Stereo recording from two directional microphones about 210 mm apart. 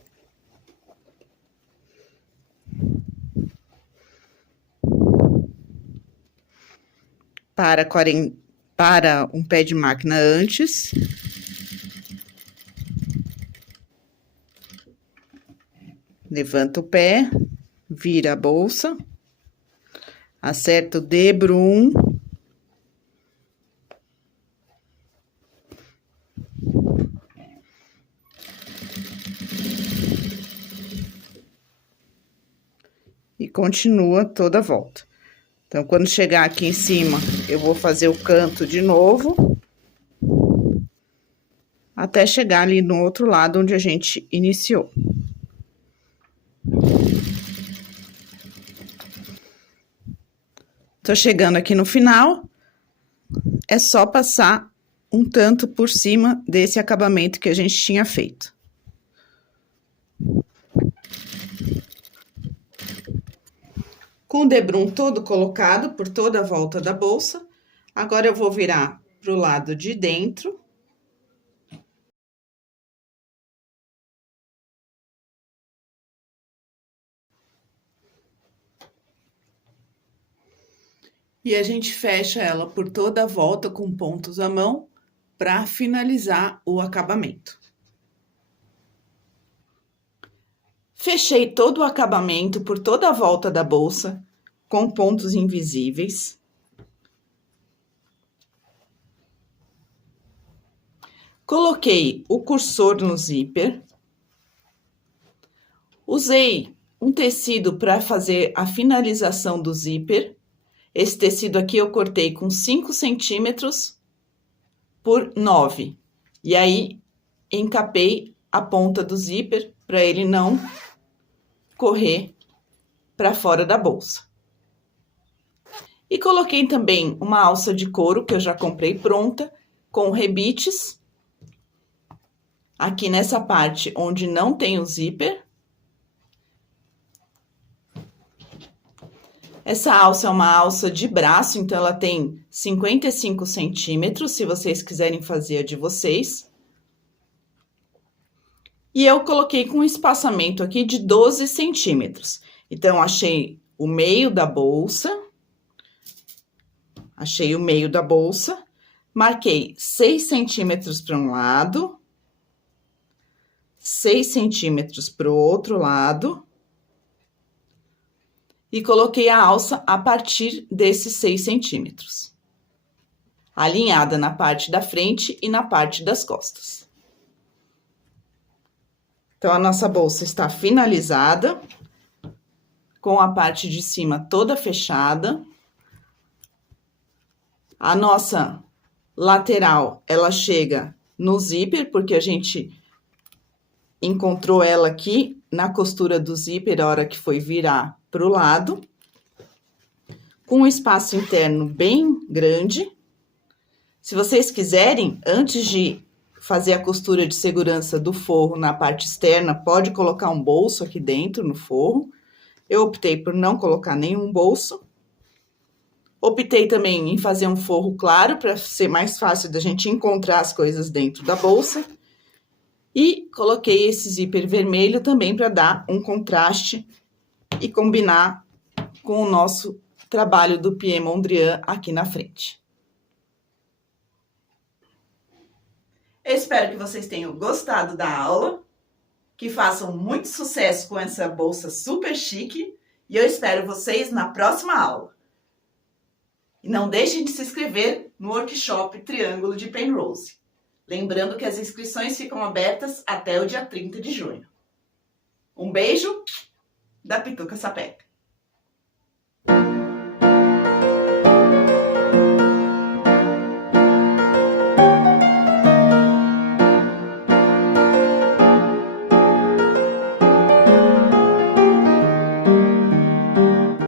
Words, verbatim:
Para, para um pé de máquina antes. Levanta o pé, vira a bolsa, acerta o debrum. E continua toda a volta. Então, quando chegar aqui em cima, eu vou fazer o canto de novo, até chegar ali no outro lado onde a gente iniciou. Tô chegando aqui no final, é só passar um tanto por cima desse acabamento que a gente tinha feito. Com o debrum todo colocado por toda a volta da bolsa, agora eu vou virar pro lado de dentro. E a gente fecha ela por toda a volta com pontos à mão para finalizar o acabamento. Fechei todo o acabamento por toda a volta da bolsa com pontos invisíveis. Coloquei o cursor no zíper. Usei um tecido para fazer a finalização do zíper. Esse tecido aqui eu cortei com cinco centímetros por nove. E aí, encapei a ponta do zíper para ele não correr para fora da bolsa. E coloquei também uma alça de couro que eu já comprei pronta, com rebites. Aqui nessa parte onde não tem o zíper. Essa alça é uma alça de braço, então ela tem cinquenta e cinco centímetros, se vocês quiserem fazer a de vocês. E eu coloquei com um espaçamento aqui de doze centímetros. Então, achei o meio da bolsa. Achei o meio da bolsa. Marquei seis centímetros para um lado. seis centímetros para o outro lado. E coloquei a alça a partir desses seis centímetros. Alinhada na parte da frente e na parte das costas. Então, a nossa bolsa está finalizada, com a parte de cima toda fechada. A nossa lateral, ela chega no zíper, porque a gente encontrou ela aqui na costura do zíper, a hora que foi virar para o lado. Com um espaço interno bem grande. Se vocês quiserem, antes de fazer a costura de segurança do forro na parte externa, pode colocar um bolso aqui dentro no forro. Eu optei por não colocar nenhum bolso. Optei também em fazer um forro claro, para ser mais fácil da gente encontrar as coisas dentro da bolsa. E coloquei esse zíper vermelho também para dar um contraste e combinar com o nosso trabalho do pied Mondrian aqui na frente. Eu espero que vocês tenham gostado da aula, que façam muito sucesso com essa bolsa super chique, e eu espero vocês na próxima aula. E não deixem de se inscrever no workshop Triângulo de Penrose. Lembrando que as inscrições ficam abertas até o dia trinta de junho. Um beijo da Pituca Sapeca.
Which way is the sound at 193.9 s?
25° left (ahead or behind).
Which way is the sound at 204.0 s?
25° left (ahead or behind).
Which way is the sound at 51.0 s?
45° left (ahead or behind).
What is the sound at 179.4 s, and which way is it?
Speech, 25° left (ahead or behind).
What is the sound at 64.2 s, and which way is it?
Speech, 40° right (ahead or behind).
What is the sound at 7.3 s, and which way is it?
Speech, 40° left (ahead or behind).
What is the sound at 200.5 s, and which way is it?
Speech, 25° left (ahead or behind).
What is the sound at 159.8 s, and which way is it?
Speech, 25° left (ahead or behind).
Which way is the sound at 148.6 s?
30° left (ahead or behind).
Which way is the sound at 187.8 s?
25° left (ahead or behind).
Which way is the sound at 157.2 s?
30° left (ahead or behind).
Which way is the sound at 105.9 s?
25° left (ahead or behind).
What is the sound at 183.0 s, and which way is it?
Speech, 25° left (ahead or behind).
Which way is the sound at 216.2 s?
30° left (ahead or behind).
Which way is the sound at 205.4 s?
25° left (ahead or behind).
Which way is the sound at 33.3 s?
40° left (ahead or behind).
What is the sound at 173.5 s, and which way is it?
Speech, 25° left (ahead or behind).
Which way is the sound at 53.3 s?
45° left (ahead or behind).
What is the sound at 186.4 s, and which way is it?
Scissors, 5° left (ahead or behind).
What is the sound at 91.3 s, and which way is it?
A woman's voice, 25° left (ahead or behind).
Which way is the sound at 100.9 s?
25° left (ahead or behind).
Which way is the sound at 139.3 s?
30° left (ahead or behind).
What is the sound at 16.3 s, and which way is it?
Speech, 40° left (ahead or behind).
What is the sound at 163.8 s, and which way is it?
Speech, 25° left (ahead or behind).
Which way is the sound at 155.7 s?
25° left (ahead or behind).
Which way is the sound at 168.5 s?
25° left (ahead or behind).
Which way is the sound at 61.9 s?
Centre (ahead or behind).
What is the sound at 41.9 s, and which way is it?
Speech, 40° left (ahead or behind).